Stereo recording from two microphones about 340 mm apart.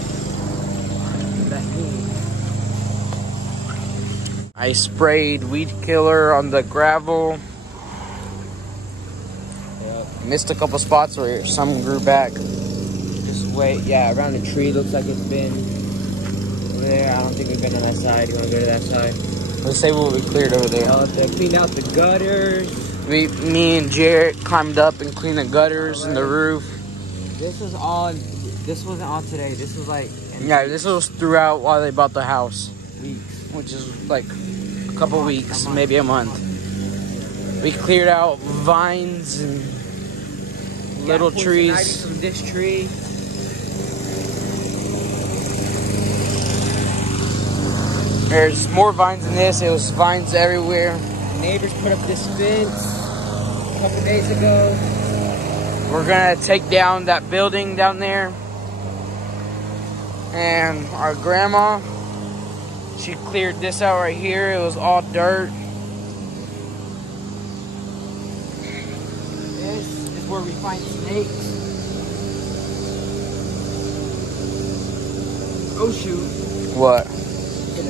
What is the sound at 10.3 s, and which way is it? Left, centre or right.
Speech, centre.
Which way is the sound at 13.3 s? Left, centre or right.
Centre.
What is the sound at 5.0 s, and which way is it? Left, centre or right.
Speech, centre.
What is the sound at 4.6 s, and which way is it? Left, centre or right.
Speech, centre.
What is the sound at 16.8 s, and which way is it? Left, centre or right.
Speech, left.